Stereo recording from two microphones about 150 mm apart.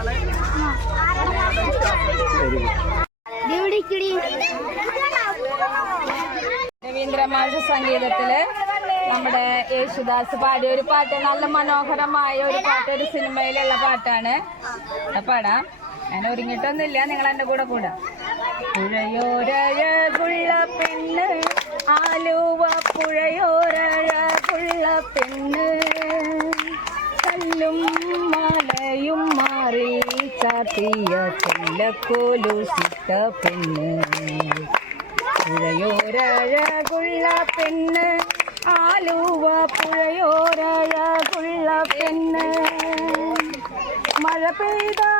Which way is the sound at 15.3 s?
90° right.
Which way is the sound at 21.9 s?
70° right (ahead or behind).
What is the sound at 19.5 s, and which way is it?
Speech, 65° right (ahead or behind).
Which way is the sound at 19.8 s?
90° right.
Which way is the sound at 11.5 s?
40° right (ahead or behind).